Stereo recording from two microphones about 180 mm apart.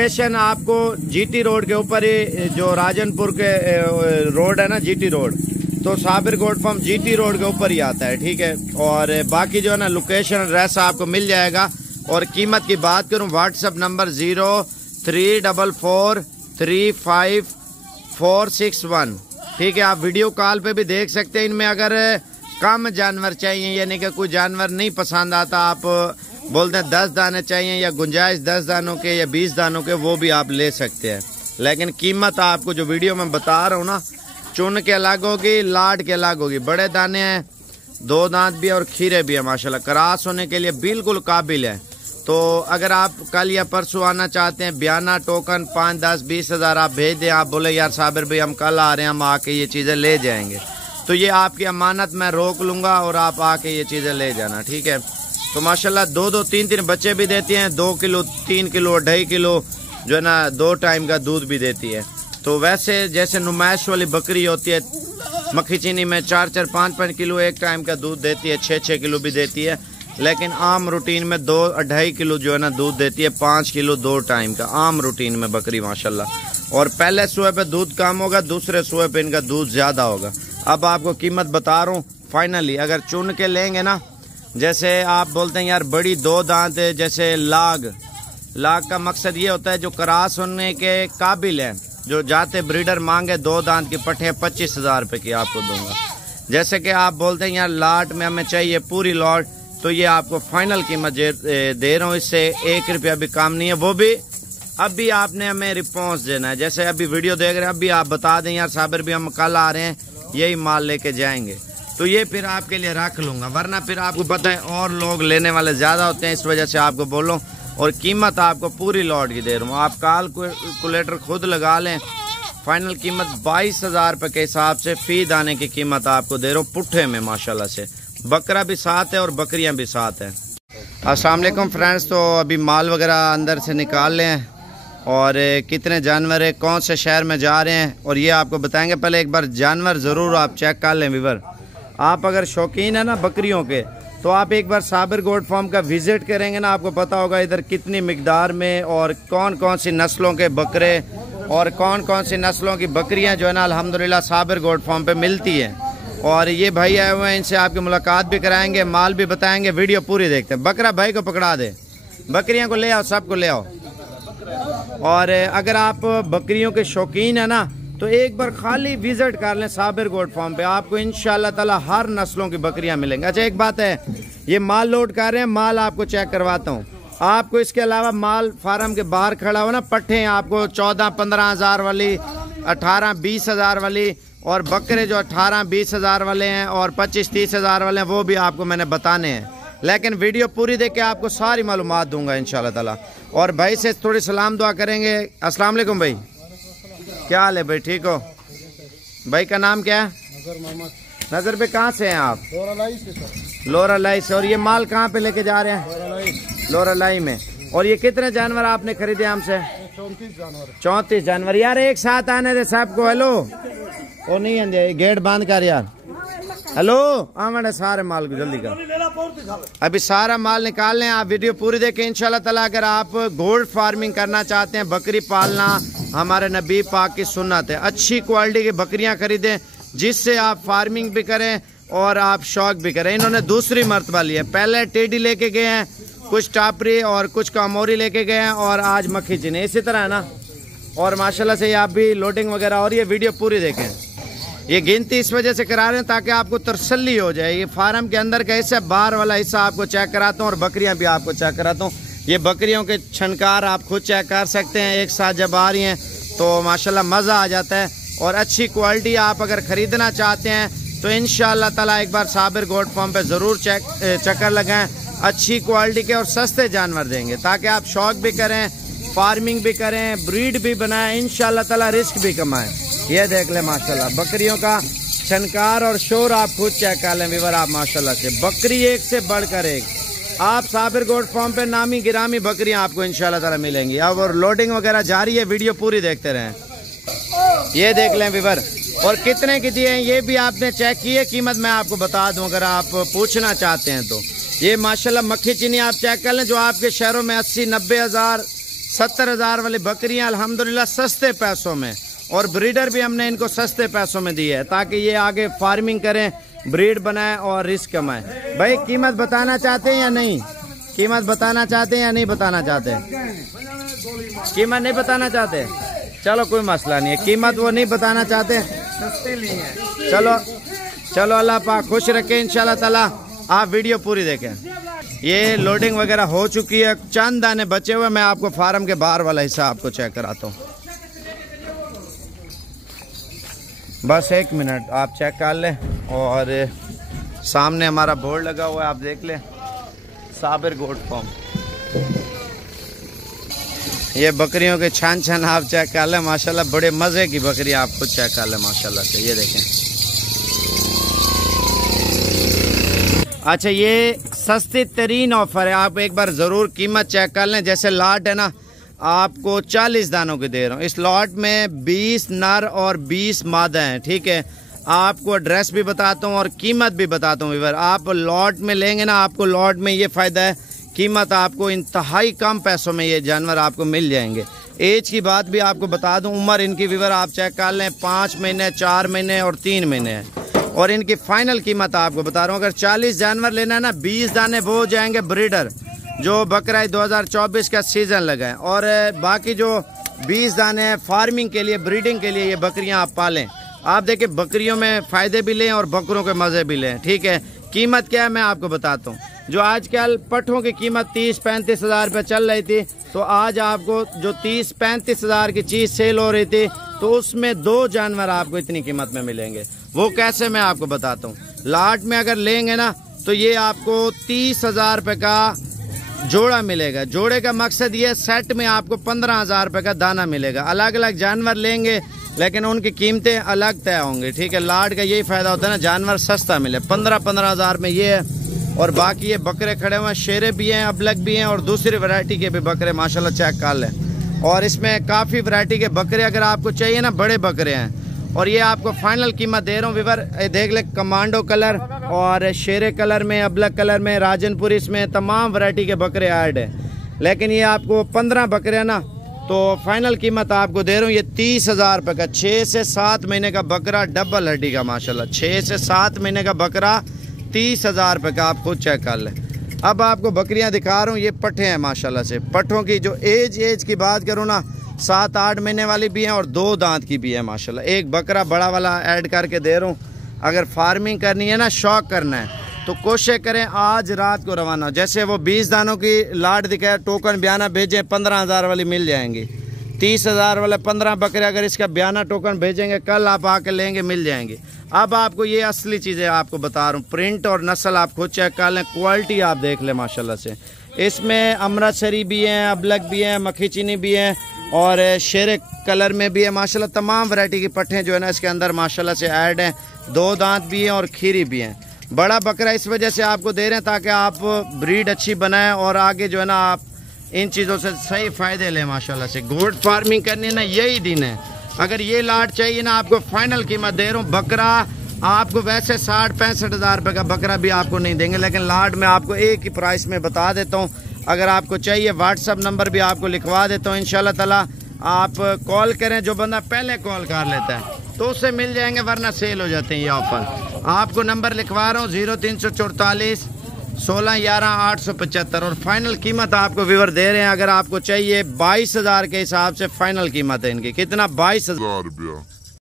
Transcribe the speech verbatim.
Location आपको GT road के ऊपर ही, जो राजनपुर के रोड है ना जीटी रोड, तो Sabir goat farm GT road के ऊपर ही आता है, ठीक है। और बाकी जो है ना लोकेशन एड्रेस आपको मिल जाएगा। और कीमत की बात करूं, WhatsApp number zero three double four three five four six one, ठीक है। आप वीडियो कॉल पे भी देख सकते हैं। इनमें अगर कम जानवर चाहिए, यानी कि कोई जानवर नहीं पसंद आता, आप बोलते हैं दस दाने चाहिए या गुंजाइश दस दानों के या बीस दानों के, वो भी आप ले सकते हैं। लेकिन कीमत आपको जो वीडियो में बता रहा हूँ ना, चुन के अलग होगी, लाड के अलग होगी। बड़े दाने हैं, दो दांत भी और खीरे भी है माशाल्लाह, क्रास होने के लिए बिल्कुल काबिल है। तो अगर आप कल या परसों आना चाहते हैं, बयाना टोकन पाँच दस बीस हज़ार आप भेज दें। आप बोले यार साबिर भाई हम कल आ रहे हैं, हम आके ये चीज़ें ले जाएंगे, तो ये आपकी अमानत मैं रोक लूँगा और आप आके ये चीज़ें ले जाना, ठीक है। तो माशाल्लाह दो दो तीन तीन बच्चे भी देती हैं, दो किलो तीन किलो ढाई किलो जो है ना दो टाइम का दूध भी देती है। तो वैसे जैसे नुमाइश वाली बकरी होती है मक्खी चीनी में, चार चार पाँच पाँच किलो एक टाइम का दूध देती है, छः छः किलो भी देती है। लेकिन आम रूटीन में दो ढाई किलो जो है ना दूध देती है, पाँच किलो दो टाइम का आम रूटीन में बकरी माशाल्लाह। और पहले सुबह पे दूध कम होगा, दूसरे सुबह पे इनका दूध ज़्यादा होगा। अब आपको कीमत बता रहा हूँ फाइनली, अगर चुन के लेंगे ना, जैसे आप बोलते हैं यार बड़ी दो दांत है, जैसे लाग लाग का मकसद ये होता है जो क्रास होने के काबिल है, जो जाते ब्रीडर मांगे दो दांत की पट्टे पच्चीस हज़ार रुपये की आपको दूंगा। जैसे कि आप बोलते हैं यार लाट में हमें चाहिए पूरी लॉट, तो ये आपको फाइनल कीमत दे रहा हूँ, इससे एक रुपया भी काम नहीं है। वो भी अभी आपने हमें रिस्पॉन्स देना है। जैसे अभी वीडियो देख रहे हैं, अभी आप बता दें यार साबिर भी हम कल आ रहे हैं, यही माल लेके जाएंगे, तो ये फिर आपके लिए रख लूँगा। वरना फिर आपको पता है और लोग लेने वाले ज़्यादा होते हैं, इस वजह से आपको बोलो। और कीमत आपको पूरी लॉट की दे रहा हूँ, आप कैलकुलेटर खुद लगा लें। फाइनल कीमत बाईस हज़ार रुपये के हिसाब से फी दाने की कीमत आपको दे रहा हूँ पुट्ठे में माशाल्लाह से। बकरा भी साथ है और बकरियां भी साथ हैं। अस्सलाम वालेकुम फ्रेंड्स, तो अभी माल वगैरह अंदर से निकाल लें और कितने जानवर है, कौन से शहर में जा रहे हैं, और ये आपको बताएंगे। पहले एक बार जानवर ज़रूर आप चेक कर लें वीवर। आप अगर शौकीन है ना बकरियों के, तो आप एक बार साबिर गोट फार्म का विज़िट करेंगे ना, आपको पता होगा इधर कितनी मिकदार में और कौन कौन सी नस्लों के बकरे और कौन कौन सी नस्लों की बकरियां जो है ना अल्हम्दुलिल्लाह साबिर गोट फार्म पे मिलती हैं। और ये भाई आए हुए हैं, इनसे आपकी मुलाकात भी कराएंगे, माल भी बताएंगे। वीडियो पूरी देखते हैं। बकरा भाई को पकड़ा दे, बकरियों को ले आओ, सबको ले आओ। और अगर आप बकरियों के शौकीन है ना, तो एक बार खाली विजिट कर लें साबिर गोट फार्म पे, आपको इंशाल्लाह ताला हर नस्लों की बकरियां मिलेंगी। अच्छा एक बात है, ये माल लोड कर रहे हैं, माल आपको चेक करवाता हूँ। आपको इसके अलावा माल फार्म के बाहर खड़ा हो ना, पट्टे आपको चौदह पंद्रह हज़ार वाली, अठारह बीस हज़ार वाली, और बकरे जो अठारह बीस हज़ार वाले हैं और पच्चीस तीस हज़ार वाले हैं, वो भी आपको मैंने बताने हैं। लेकिन वीडियो पूरी देख के आपको सारी मालूमात दूंगा इंशाल्लाह ताला। और भाई से थोड़ी सलाम दुआ करेंगे। अस्सलाम वालेकुम भाई, क्या हाल है भाई, ठीक हो? भाई का नाम क्या है? नजर मोहम्मद। नजर पे कहाँ से हैं आप? लोरालाई से। लोरालाई से। और ये माल कहाँ पे लेके जा रहे हैं? लोरालाई में। और ये कितने जानवर आपने खरीदे हमसे? चौंतीस जानवर। चौंतीस जानवर यार, एक साथ आने दे सबको। हेलो, वो नहीं है, गेट बंद कर यार। हेलो, आमने सारे माल को जल्दी कर, अभी सारा माल निकाल लें। आप वीडियो पूरी देखें इंशाल्लाह ताला। अगर आप गोल्ड फार्मिंग करना चाहते हैं, बकरी पालना हमारे नबी पाक की सुन्नत है, अच्छी क्वालिटी की बकरियां खरीदें जिससे आप फार्मिंग भी करें और आप शौक भी करें। इन्होंने दूसरी मर्तबा ली है, पहले टेडी लेके गए हैं, कुछ टापरी और कुछ कामोरी लेके गए हैं, और आज मक्खी चीनी, इसी तरह है ना। और माशाल्लाह से आप भी लोडिंग वगैरह, और ये वीडियो पूरी देखें। ये गिनती इस वजह से करा रहे हैं ताकि आपको तसल्ली हो जाए। ये फार्म के अंदर का हिस्सा, बाहर वाला हिस्सा आपको चेक कराता हूँ और बकरियां भी आपको चेक कराता हूँ। ये बकरियों के छनकार आप खुद चेक कर सकते हैं, एक साथ जब आ रही हैं तो माशाल्लाह मज़ा आ जाता है। और अच्छी क्वालिटी आप अगर ख़रीदना चाहते हैं तो इंशाल्लाह ताला एक बार साबिर गोट फार्म पे ज़रूर चेक चक्कर लगाएं। अच्छी क्वालिटी के और सस्ते जानवर देंगे ताकि आप शौक भी करें, फार्मिंग भी करें, ब्रीड भी बनाएं, इंशाल्लाह ताला रिस्क भी कमाएं। ये देख लें माशाल्लाह बकरियों का छनकार और शोर आप खुद चेक कर लें वीवर आप माशाल्लाह से। बकरी एक से बढ़कर एक, आप साबिर गोट फार्म पे नामी गिरामी बकरियां आपको इंशाल्लाह ताला मिलेंगी। अब और लोडिंग वगैरह जारी है, वीडियो पूरी देखते रहें। ये देख लें व्यूअर, और कितने की दिए हैं ये भी आपने चेक किए। कीमत मैं आपको बता दूं अगर आप पूछना चाहते हैं तो। ये माशाल्लाह मक्खी चीनी आप चेक कर लें, जो आपके शहरों में अस्सी नब्बे हज़ार सत्तर हज़ार वाली बकरियां अल्हम्दुलिल्लाह सस्ते पैसों में, और ब्रीडर भी हमने इनको सस्ते पैसों में दी है ताकि ये आगे फार्मिंग करें, ब्रीड बनाएं और रिस्क कमाएं। भाई कीमत बताना चाहते हैं या नहीं? कीमत बताना चाहते हैं या नहीं बताना चाहते? कीमत नहीं बताना चाहते? चलो कोई मसला नहीं है, कीमत वो नहीं बताना चाहते, सस्ते लिए हैं। चलो चलो अल्लाह पाक खुश रखे इंशाल्लाह ताला। आप वीडियो पूरी देखें। ये लोडिंग वगैरह हो चुकी है, चंद दाने बचे हुए। मैं आपको फार्म के बाहर वाला हिस्सा आपको चेक कराता हूँ। बस एक मिनट आप चेक कर लें, और सामने हमारा बोर्ड लगा हुआ है, आप देख लें, साबिर गोट फार्म। ये बकरियों के छान छान आप चेक कर लें, माशाल्लाह बड़े मज़े की बकरियां आपको चेक कर लें माशाल्लाह से। ये देखें। अच्छा, ये सस्ती तरीन ऑफर है, आप एक बार ज़रूर कीमत चेक कर लें। जैसे लॉट है ना, आपको चालीस दानों की दे रहा हूँ। इस लॉट में बीस नर और बीस मादा हैं, ठीक है। आपको एड्रेस भी बताता हूँ और कीमत भी बताता हूँ व्यूअर। आप लॉट में लेंगे ना, आपको लॉट में ये फ़ायदा है, कीमत आपको इंतहाई कम पैसों में ये जानवर आपको मिल जाएंगे। एज की बात भी आपको बता दूं, उम्र इनकी व्यूअर आप चेक कर लें, पाँच महीने चार महीने और तीन महीने है। और इनकी फाइनल कीमत आपको बता रहा हूँ, अगर चालीस जानवर लेना है ना, बीस दाने वो हो जाएंगे ब्रीडर, जो बकरा दो हज़ार चौबीस का सीज़न लगा है, और बाकी जो बीस दाने हैं फार्मिंग के लिए, ब्रीडिंग के लिए ये बकरियाँ आप पालें। आप देखिए बकरियों में फ़ायदे भी लें और बकरों के मज़े भी लें, ठीक है। कीमत क्या है मैं आपको बताता हूँ। जो आजकल पट्ठों की कीमत तीस पैंतीस हज़ार रुपये चल रही थी, तो आज आपको जो तीस पैंतीस हज़ार की चीज़ सेल हो रही थी, तो उसमें दो जानवर आपको इतनी कीमत में मिलेंगे। वो कैसे मैं आपको बताता हूँ। लाट में अगर लेंगे ना, तो ये आपको तीस हज़ार रुपये का जोड़ा मिलेगा। जोड़े का मकसद ये, सेट में आपको पंद्रह हज़ार रुपये का दाना मिलेगा। अलग अलग जानवर लेंगे लेकिन उनकी कीमतें अलग तय होंगी, ठीक है। लाट का यही फ़ायदा होता है ना, जानवर सस्ता मिले। पंद्रह पंद्रह हज़ार में ये है, और बाकी ये बकरे खड़े हुए हैं, शेरे भी हैं, अबलग भी हैं, और दूसरी वैरायटी के भी बकरे माशाल्लाह चेक कर लें। और इसमें काफ़ी वैरायटी के बकरे अगर आपको चाहिए ना, बड़े बकरे हैं। और ये आपको फाइनल कीमत दे रहा हूँ व्यूअर, देख ले, कमांडो कलर और शेरे कलर में, अबलग कलर में, राजनपुरी, इसमें तमाम वैरायटी के बकरे ऐड हैं। लेकिन ये आपको पंद्रह बकरे ना, तो फाइनल कीमत आपको दे रहा हूँ ये तीस हज़ार रुपये का। छः से सात महीने का बकरा, डबल हड्डी का माशाल्लाह, छः से सात महीने का बकरा तीस हज़ार रुपये का। आप खुद चेक कर लें। अब आपको बकरियां दिखा रहा हूँ, ये पट्ठे हैं माशाल्लाह से। पट्ठों की जो एज एज की बात करूँ ना, सात आठ महीने वाली भी हैं और दो दांत की भी है माशाल्लाह। एक बकरा बड़ा वाला ऐड करके दे रहा हूँ। अगर फार्मिंग करनी है ना, शौक करना है, तो कोशिश करें आज रात को रवाना। जैसे वो बीस दानों की लाट दिखाए, टोकन बयाना भेजें, पंद्रह हज़ार वाली मिल जाएंगी। तीस हज़ार वाले पंद्रह बकरे अगर इसका बयाना टोकन भेजेंगे, कल आप आके लेंगे, मिल जाएंगे। अब आपको ये असली चीज़ें आपको बता रहा हूँ। प्रिंट और नस्ल आप खुद चेक कर लें, क्वालिटी आप देख लें माशाल्लाह से। इसमें अमृतसरी भी हैं, अबलग भी हैं, मक्खी चीनी भी हैं, और शेरे कलर में भी है माशाल्लाह। तमाम वैरायटी की पट्ठें जो है ना इसके अंदर माशाल्लाह से ऐड हैं। दो दांत भी हैं और खीरी भी हैं। बड़ा बकरा इस वजह से आपको दे रहे हैं ताकि आप ब्रीड अच्छी बनाएं और आगे जो है ना आप इन चीज़ों से सही फ़ायदे लें माशाल्लाह से। गोट फार्मिंग करनी ना, यही दिन है। अगर ये लाट चाहिए ना, आपको फाइनल कीमत दे रहा हूँ। बकरा आपको वैसे साठ पैंसठ हज़ार रुपये का बकरा भी आपको नहीं देंगे, लेकिन लाट में आपको एक ही प्राइस में बता देता हूँ। अगर आपको चाहिए, व्हाट्सअप नंबर भी आपको लिखवा देता हूँ इंशाल्लाह ताला। आप कॉल करें, जो बंदा पहले कॉल कर लेता है तो उससे मिल जाएंगे, वरना सेल हो जाते हैं ये ऑफर। आपको नंबर लिखवा रहा हूँ, जीरो तीन सौ चौतालीस सोलह ग्यारह आठ सौ पचहत्तर। और फाइनल कीमत आपको व्यूअर दे रहे हैं, अगर आपको चाहिए बाईस हज़ार के हिसाब से फाइनल कीमत है इनकी। कितना? बाईस हज़ार रुपया।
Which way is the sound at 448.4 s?
5° right (ahead or behind).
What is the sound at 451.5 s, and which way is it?
Speech, 5° left (ahead or behind).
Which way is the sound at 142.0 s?
5° right (ahead or behind).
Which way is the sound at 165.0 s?
Centre (ahead or behind).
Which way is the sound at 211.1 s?
5° left (ahead or behind).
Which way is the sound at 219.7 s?
5° right (ahead or behind).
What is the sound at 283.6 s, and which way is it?
Speech, 30° left (ahead or behind).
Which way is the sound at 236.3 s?
Centre (ahead or behind).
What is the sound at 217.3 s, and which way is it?
A man's voice, 15° right (ahead or behind).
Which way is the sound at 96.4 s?
Centre (ahead or behind).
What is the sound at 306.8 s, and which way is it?
A man's voice, 5° right (ahead or behind).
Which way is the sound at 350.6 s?
40° right (ahead or behind).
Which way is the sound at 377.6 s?
Centre (ahead or behind).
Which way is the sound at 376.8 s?
5° left (ahead or behind).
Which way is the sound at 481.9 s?
5° right (ahead or behind).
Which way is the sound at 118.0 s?
Centre (ahead or behind).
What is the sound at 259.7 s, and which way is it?
Speech, centre (ahead or behind).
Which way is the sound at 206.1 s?
5° left (ahead or behind).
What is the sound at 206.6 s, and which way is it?
A man's voice, 15° right (ahead or behind).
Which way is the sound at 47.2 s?
Centre (ahead or behind).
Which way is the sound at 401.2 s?
Centre (ahead or behind).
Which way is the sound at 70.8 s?
Centre (ahead or behind).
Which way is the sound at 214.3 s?
45° right (ahead or behind).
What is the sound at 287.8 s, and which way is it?
Speech, 5° left (ahead or behind).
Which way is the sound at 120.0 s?
10° left (ahead or behind).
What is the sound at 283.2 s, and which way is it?
Speech, 10° left (ahead or behind).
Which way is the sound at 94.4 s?
Centre (ahead or behind).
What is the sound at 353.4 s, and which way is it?
Speech, centre (ahead or behind).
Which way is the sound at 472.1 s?
10° left (ahead or behind).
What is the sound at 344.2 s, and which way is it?
Speech, 5° left (ahead or behind).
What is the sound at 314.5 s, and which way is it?
A man's voice, 5° right (ahead or behind).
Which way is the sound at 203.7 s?
5° right (ahead or behind).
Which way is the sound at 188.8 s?
Centre (ahead or behind).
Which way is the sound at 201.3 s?
10° right (ahead or behind).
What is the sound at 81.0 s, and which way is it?
Speech, 10° right (ahead or behind).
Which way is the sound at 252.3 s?
Centre (ahead or behind).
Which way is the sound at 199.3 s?
5° left (ahead or behind).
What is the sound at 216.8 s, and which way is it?
Speech, centre (ahead or behind).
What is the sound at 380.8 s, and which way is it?
Speech, 10° left (ahead or behind).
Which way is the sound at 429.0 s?
5° left (ahead or behind).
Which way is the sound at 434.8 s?
5° left (ahead or behind).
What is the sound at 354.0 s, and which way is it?
Speech, centre (ahead or behind).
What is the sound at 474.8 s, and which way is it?
Speech, 15° left (ahead or behind).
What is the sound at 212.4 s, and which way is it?
A man's voice, 10° right (ahead or behind).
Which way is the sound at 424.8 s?
Centre (ahead or behind).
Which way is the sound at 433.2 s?
15° left (ahead or behind).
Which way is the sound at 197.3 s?
15° left (ahead or behind).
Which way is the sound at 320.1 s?
Centre (ahead or behind).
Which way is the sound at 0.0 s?
Centre (ahead or behind).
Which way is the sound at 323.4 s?
5° left (ahead or behind).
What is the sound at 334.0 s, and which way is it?
A man's voice, 10° right (ahead or behind).